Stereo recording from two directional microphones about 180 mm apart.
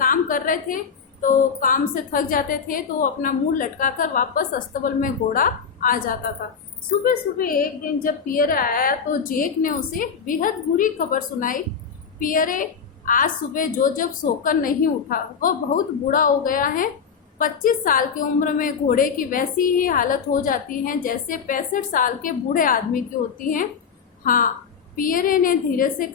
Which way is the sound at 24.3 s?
50° left (ahead or behind).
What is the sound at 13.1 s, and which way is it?
A woman's voice, 50° left (ahead or behind).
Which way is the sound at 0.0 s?
50° left (ahead or behind).